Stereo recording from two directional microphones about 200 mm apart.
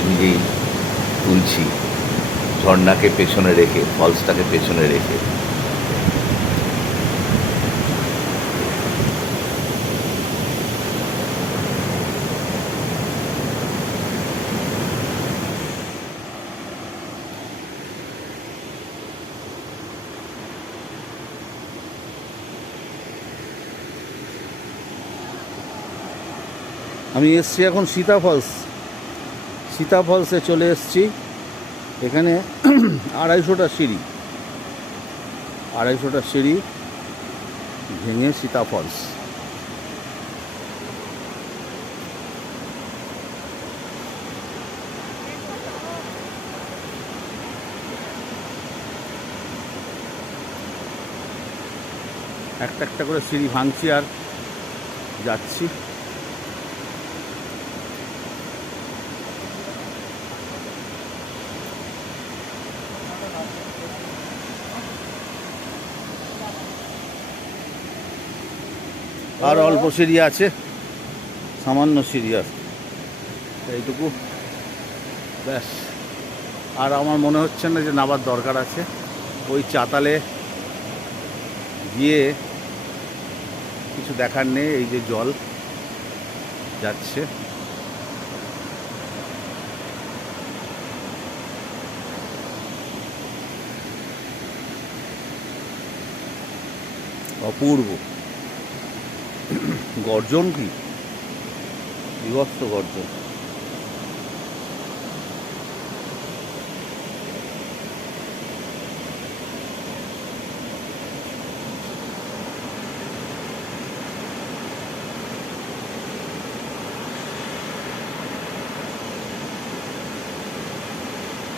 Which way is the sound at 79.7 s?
5° left (ahead or behind).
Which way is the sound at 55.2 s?
10° left (ahead or behind).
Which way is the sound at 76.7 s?
10° left (ahead or behind).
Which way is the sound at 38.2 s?
15° left (ahead or behind).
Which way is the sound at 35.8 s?
15° left (ahead or behind).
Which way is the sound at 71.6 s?
10° left (ahead or behind).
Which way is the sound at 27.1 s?
15° left (ahead or behind).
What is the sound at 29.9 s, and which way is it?
Speech, 15° left (ahead or behind).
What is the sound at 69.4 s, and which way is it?
Speech, 5° left (ahead or behind).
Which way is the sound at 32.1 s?
20° left (ahead or behind).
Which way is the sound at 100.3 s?
10° left (ahead or behind).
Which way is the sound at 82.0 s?
5° left (ahead or behind).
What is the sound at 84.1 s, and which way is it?
Speech, 5° left (ahead or behind).